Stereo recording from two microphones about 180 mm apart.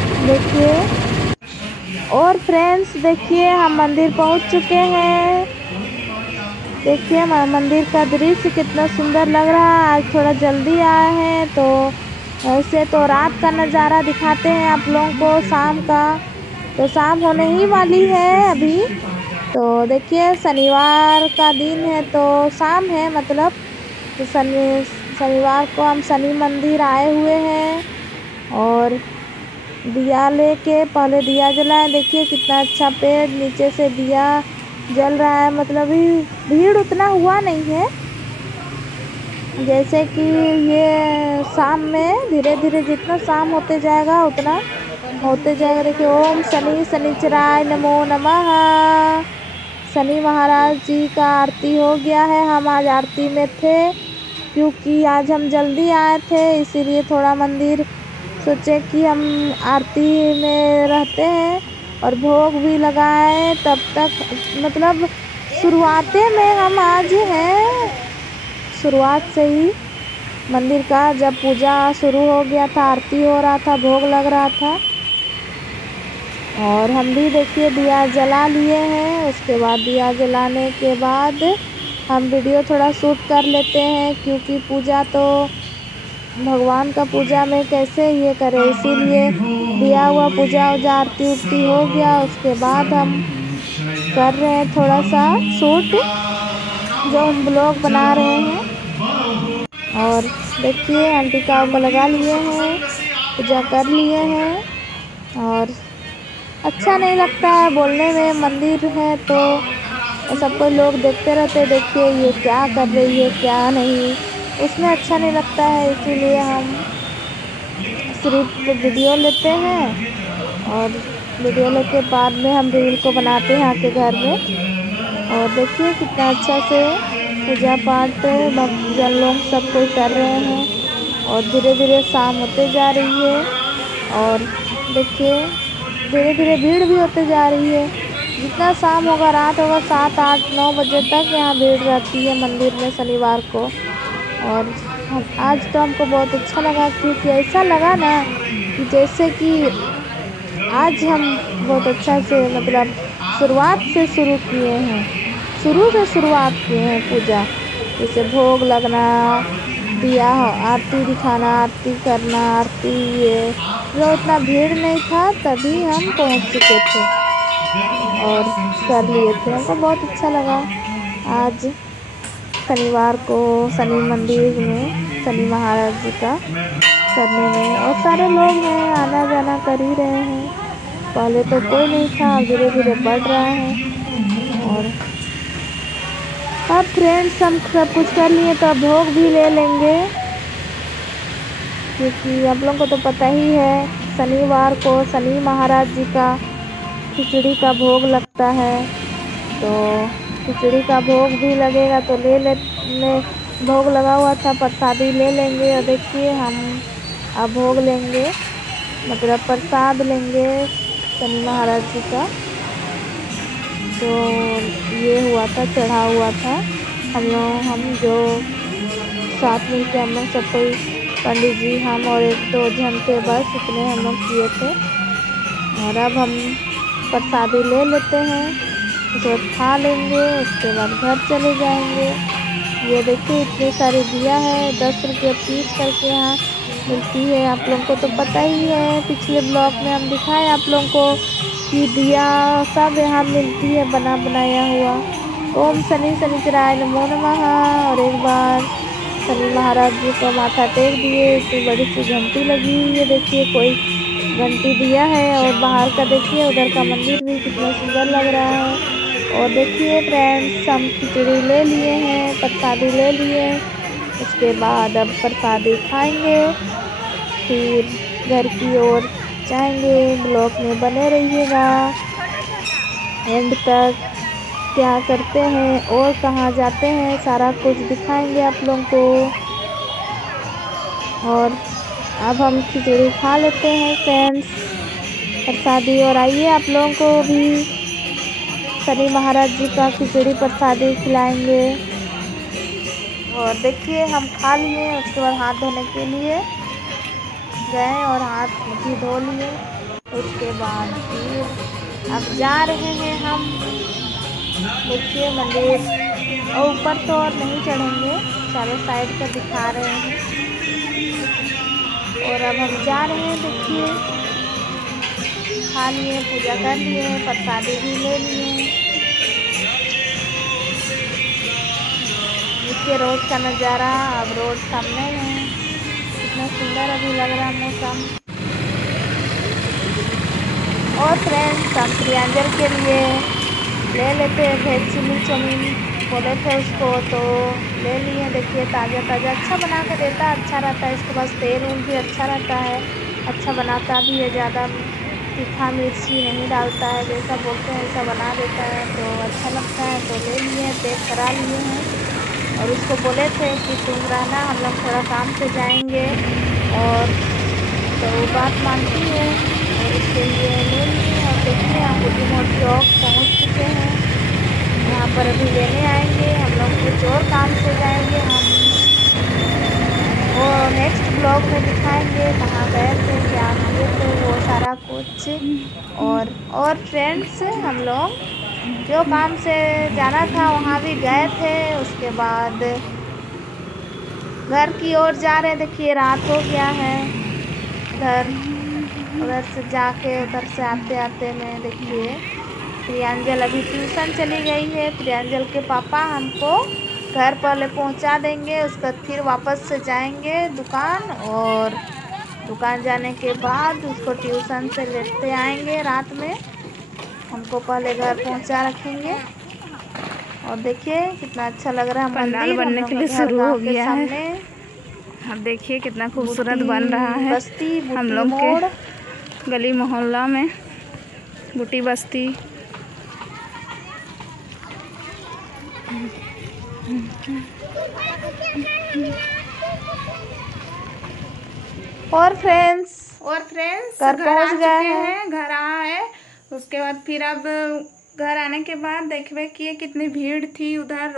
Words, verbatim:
देखिए। और फ्रेंड्स देखिए हम मंदिर पहुंच चुके हैं। देखिए मंदिर का दृश्य कितना सुंदर लग रहा है। आज थोड़ा जल्दी आए हैं तो ऐसे तो रात का नज़ारा दिखाते हैं आप लोगों को, शाम का तो शाम होने ही वाली है अभी। तो देखिए शनिवार का दिन है तो शाम है, मतलब तो शनि शनिवार को हम शनि मंदिर आए हुए हैं और दिया लेके पहले दिया जलाए। देखिए कितना अच्छा पेड़, नीचे से दिया जल रहा है। मतलब भीड़ उतना हुआ नहीं है, जैसे कि ये शाम में धीरे धीरे जितना शाम होते जाएगा उतना होते जाएगा। देखिए ओम शनि शनिचराय नमो नमः। शनि महाराज जी का आरती हो गया है। हम आज आरती में थे क्योंकि आज हम जल्दी आए थे, इसीलिए थोड़ा मंदिर सोचे कि हम आरती में रहते हैं और भोग भी लगाए। तब तक मतलब शुरुआते में हम आज हैं, शुरुआत से ही मंदिर का जब पूजा शुरू हो गया था, आरती हो रहा था, भोग लग रहा था और हम भी देखिए दिया जला लिए हैं। उसके बाद दिया जलाने के बाद हम वीडियो थोड़ा शूट कर लेते हैं क्योंकि पूजा तो भगवान का पूजा में कैसे ये करें, इसीलिए दिया हुआ पूजा वूजा आरती उरती हो गया। उसके बाद हम कर रहे हैं थोड़ा सा शूट जो हम ब्लॉग बना रहे हैं। और देखिए आंटी का को लगा लिए हैं, पूजा कर लिए हैं और अच्छा नहीं लगता है बोलने में, मंदिर है तो सबको लोग देखते रहते, देखिए ये क्या कर रही है क्या नहीं, उसमें अच्छा नहीं लगता है। इसीलिए हम सिर्फ वीडियो लेते हैं और वीडियो लेके बाद में हम रील को बनाते हैं आके घर में। और देखिए कितना अच्छा से पूजा पाठ भक्तजन लोग सब कोई कर रहे हैं और धीरे धीरे शाम होते जा रही है और देखिए धीरे धीरे भीड़ भी होते जा रही है। जितना शाम होगा रात होगा सात आठ नौ बजे तक यहाँ भीड़ रहती है मंदिर में शनिवार को। और हम आज तो हमको बहुत अच्छा लगा क्योंकि ऐसा लगा ना कि जैसे कि आज हम बहुत अच्छा से मतलब शुरुआत से शुरू किए हैं, शुरू से शुरुआत किए हैं पूजा, जैसे भोग लगना, दिया आरती दिखाना, आरती करना, आरती ये जो उतना भीड़ नहीं था तभी हम पहुंच चुके थे और कर लिए थे। हमको बहुत अच्छा लगा आज शनिवार को शनि मंदिर में शनि महाराज जी का करने में। और सारे लोग हैं आना जाना कर ही रहे हैं, पहले तो कोई नहीं था, धीरे धीरे बढ़ रहा है। और अब फ्रेंड्स हम सब कुछ कर लिए तो भोग भी ले लेंगे क्योंकि आप लोगों को तो पता ही है शनिवार को शनि महाराज जी का खिचड़ी का भोग लगता है, तो खिचड़ी का भोग भी लगेगा तो ले ले, ले भोग लगा हुआ था, प्रसादी ले लेंगे। और देखिए हम अब भोग लेंगे, मतलब प्रसाद लेंगे शनि महाराज जी का, तो ये हुआ था चढ़ा हुआ था। हम लोग हम जो साथ में के हम लोग सब कोई पंडित जी हम और एक दो जन थे, बस इतने हम लोग किए थे। और अब हम प्रसादी ले लेते हैं, उसके बाद खा लेंगे, उसके बाद घर चले जाएंगे। ये देखिए इतनी सारी दिया है, दस रुपये पीस करके यहाँ मिलती है। आप लोगों को तो पता ही है, पिछले ब्लॉग में हम दिखाए आप लोगों को कि दिया सब यहाँ मिलती है बना बनाया हुआ। ओम शनि शनिचराय नमो नमः। और एक बार शनि महाराज जी को माथा टेक दिए। इतनी बड़ी सी घंटी लगी हुई है, देखिए कोई घंटी दिया है। और बाहर का देखिए उधर का मंदिर भी कितना सुंदर लग रहा है। और देखिए फ्रेंड्स, हम खिचड़ी ले लिए हैं, प्रसादी ले लिए, उसके बाद अब प्रसादी खाएंगे, फिर घर की ओर जाएंगे। ब्लॉग में बने रहिएगा एंड तक। क्या करते हैं और कहाँ जाते हैं सारा कुछ दिखाएंगे आप लोगों को। और अब हम खिचड़ी खा लेते हैं फ्रेंड्स, प्रसादी। और आइए आप लोगों को भी शनि महाराज जी का खिचड़ी प्रसादी खिलाएंगे। और देखिए हम खा लिए, उसके बाद हाथ धोने के लिए गए और हाथ भी धो लिए। उसके बाद फिर अब जा रहे हैं हम, देखिए मंदिर। और ऊपर तो और नहीं चढ़ेंगे, चारों साइड का दिखा रहे हैं। और अब हम जा रहे हैं, देखिए खा लिए, पूजा कर लिए, प्रसादी भी ले लिए। देखिए रोड का नज़ारा, अब रोड सामने है, कितना सुंदर अभी लग रहा मौसम। और फ्रेंड्स हम प्रियांजल के लिए ले लेते हैं वेज चिली चाउमीन, बोले थे उसको तो ले लिए। देखिए ताज़ा ताज़ा अच्छा बना के देता है, अच्छा रहता है। इसके पास तेल उल भी अच्छा रहता है, अच्छा बनाता भी है, ज़्यादा तीखा मिर्ची नहीं डालता है, जैसा बोलते हैं ऐसा बना देता है, तो अच्छा लगता है। तो ले लिए, पैक करा लिए हैं। और उसको बोले थे कि तुम रहना, हम लोग थोड़ा काम से जाएंगे, और तो बात मानती है और उसके लिए ले लिए। और देखिए हम बुद्धिमोड़ चौक पहुँच चुके हैं, यहाँ पर अभी लेने आएंगे। हम लोग कुछ और काम से जाएंगे, हम वो नेक्स्ट ब्लॉग में दिखाएंगे कहाँ गए थे, क्या किए थे, वो सारा कुछ। और और फ्रेंड्स हम लोग जो काम से जाना था वहाँ भी गए थे। उसके बाद घर की ओर जा रहे, देखिए रात हो गया है। उधर उधर से जाके उधर से आते आते में देखिए प्रियांजल अभी ट्यूशन चली गई है। प्रियांजल के पापा हमको घर पहले पहुंचा देंगे, उसके बाद फिर वापस से जाएंगे दुकान, और दुकान जाने के बाद उसको ट्यूशन से लेते आएंगे। रात में हमको पहले घर पहुंचा रखेंगे। और देखिए कितना अच्छा लग रहा है, मंदिर बनने के लिए शुरू हो गया है। अब देखिए कितना खूबसूरत बन रहा है बस्ती, हम लोग के गली मोहल्ला में बूटी बस्ती। और फ्रेंड्स और फ्रेंड्स घर पहुंच गए हैं, घर आए। उसके बाद फिर अब घर आने के बाद देखबे कि कितनी भीड़ थी उधर।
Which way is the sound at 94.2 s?
Centre (ahead or behind).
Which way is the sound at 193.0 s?
Centre (ahead or behind).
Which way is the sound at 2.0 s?
Centre (ahead or behind).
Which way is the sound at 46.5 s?
Centre (ahead or behind).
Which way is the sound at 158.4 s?
Centre (ahead or behind).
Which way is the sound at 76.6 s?
Centre (ahead or behind).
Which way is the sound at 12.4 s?
Centre (ahead or behind).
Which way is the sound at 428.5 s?
45° right (ahead or behind).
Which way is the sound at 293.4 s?
Centre (ahead or behind).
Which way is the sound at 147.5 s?
Centre (ahead or behind).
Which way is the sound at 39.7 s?
Centre (ahead or behind).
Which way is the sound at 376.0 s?
Centre (ahead or behind).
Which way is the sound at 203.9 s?
Centre (ahead or behind).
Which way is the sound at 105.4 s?
Centre (ahead or behind).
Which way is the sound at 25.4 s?
Centre (ahead or behind).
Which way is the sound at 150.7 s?
Centre (ahead or behind).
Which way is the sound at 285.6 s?
Centre (ahead or behind).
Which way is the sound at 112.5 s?
Centre (ahead or behind).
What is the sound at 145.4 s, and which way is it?
Speech, centre (ahead or behind).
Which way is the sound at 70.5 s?
Centre (ahead or behind).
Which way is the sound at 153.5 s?
Centre (ahead or behind).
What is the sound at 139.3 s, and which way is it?
Speech, centre (ahead or behind).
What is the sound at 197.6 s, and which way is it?
Speech, centre (ahead or behind).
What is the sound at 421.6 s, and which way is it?
Speech, 10° left (ahead or behind).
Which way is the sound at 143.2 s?
Centre (ahead or behind).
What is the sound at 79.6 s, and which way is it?
Speech, centre (ahead or behind).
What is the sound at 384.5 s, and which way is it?
Speech, centre (ahead or behind).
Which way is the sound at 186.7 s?
Centre (ahead or behind).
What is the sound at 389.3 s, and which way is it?
Speech, centre (ahead or behind).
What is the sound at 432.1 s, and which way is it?
A woman's voice, centre (ahead or behind).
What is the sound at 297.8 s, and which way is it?
Speech, centre (ahead or behind).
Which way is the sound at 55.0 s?
Centre (ahead or behind).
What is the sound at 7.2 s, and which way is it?
Speech, centre (ahead or behind).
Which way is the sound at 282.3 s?
5° right (ahead or behind).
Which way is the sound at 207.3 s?
Centre (ahead or behind).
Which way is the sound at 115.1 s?
Centre (ahead or behind).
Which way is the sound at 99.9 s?
Centre (ahead or behind).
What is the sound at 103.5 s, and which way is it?
Speech, centre (ahead or behind).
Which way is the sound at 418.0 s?
10° left (ahead or behind).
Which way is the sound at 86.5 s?
Centre (ahead or behind).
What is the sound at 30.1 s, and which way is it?
Speech, centre (ahead or behind).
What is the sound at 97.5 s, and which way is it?
Speech, centre (ahead or behind).